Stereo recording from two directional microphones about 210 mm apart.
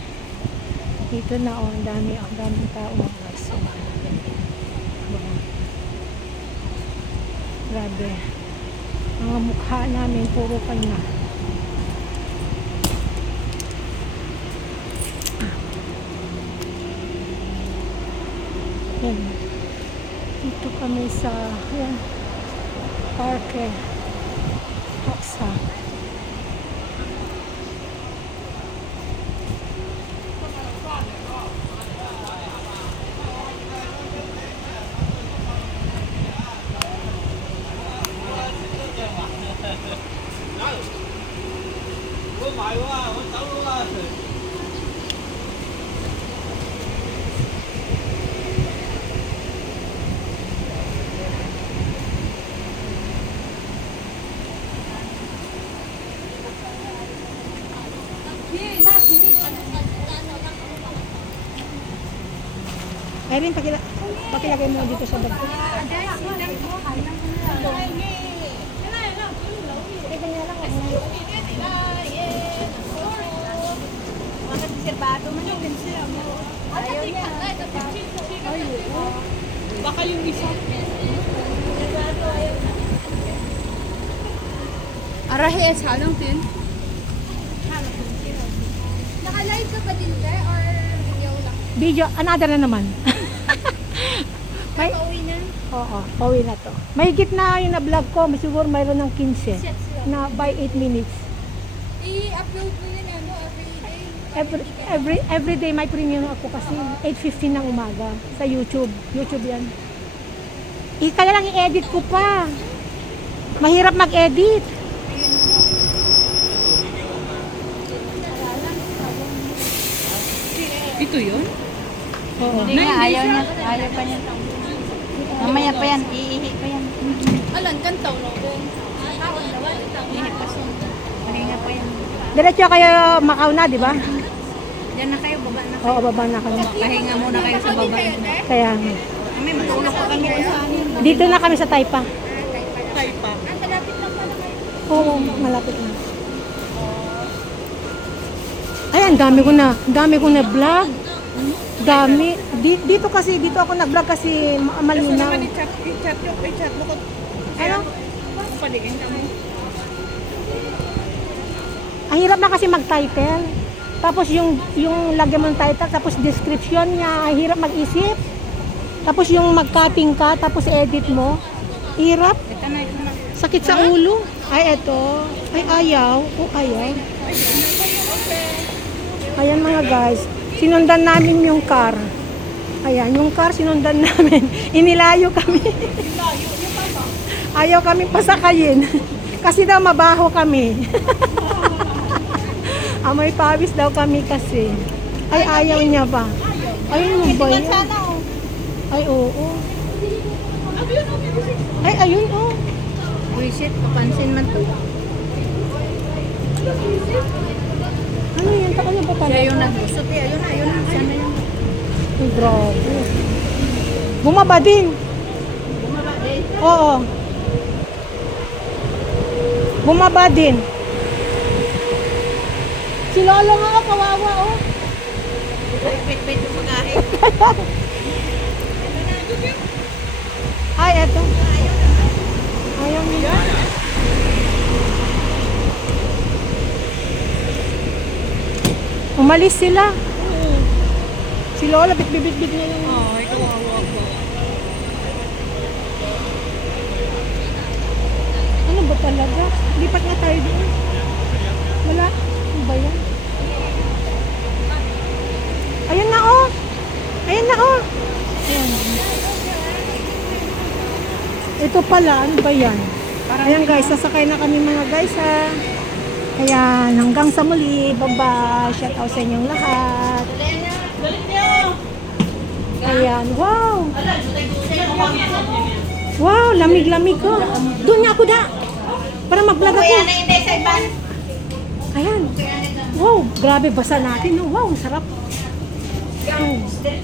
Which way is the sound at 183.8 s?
5° left (ahead or behind).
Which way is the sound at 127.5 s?
20° right (ahead or behind).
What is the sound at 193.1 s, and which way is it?
Speech, 15° right (ahead or behind).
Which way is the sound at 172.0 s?
30° left (ahead or behind).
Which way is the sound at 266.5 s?
15° right (ahead or behind).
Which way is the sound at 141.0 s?
5° right (ahead or behind).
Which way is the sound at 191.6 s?
10° right (ahead or behind).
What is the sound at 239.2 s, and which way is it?
Speech, 10° right (ahead or behind).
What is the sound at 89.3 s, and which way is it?
Vehicle, 15° right (ahead or behind).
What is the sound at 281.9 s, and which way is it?
Speech, 10° right (ahead or behind).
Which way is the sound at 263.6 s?
35° right (ahead or behind).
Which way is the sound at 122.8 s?
5° right (ahead or behind).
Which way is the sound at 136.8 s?
45° right (ahead or behind).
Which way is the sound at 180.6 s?
Centre (ahead or behind).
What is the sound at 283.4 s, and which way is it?
Speech, 20° right (ahead or behind).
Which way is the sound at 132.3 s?
10° left (ahead or behind).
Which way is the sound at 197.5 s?
25° left (ahead or behind).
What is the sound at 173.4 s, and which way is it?
Speech, 45° left (ahead or behind).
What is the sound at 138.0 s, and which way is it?
A woman's voice, 35° right (ahead or behind).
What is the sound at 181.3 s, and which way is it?
Speech, 15° right (ahead or behind).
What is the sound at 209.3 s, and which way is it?
Speech, 55° right (ahead or behind).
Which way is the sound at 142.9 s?
55° right (ahead or behind).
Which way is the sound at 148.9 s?
15° left (ahead or behind).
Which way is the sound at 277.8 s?
25° right (ahead or behind).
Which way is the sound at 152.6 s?
20° left (ahead or behind).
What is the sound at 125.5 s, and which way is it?
Speech, 10° right (ahead or behind).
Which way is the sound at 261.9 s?
25° right (ahead or behind).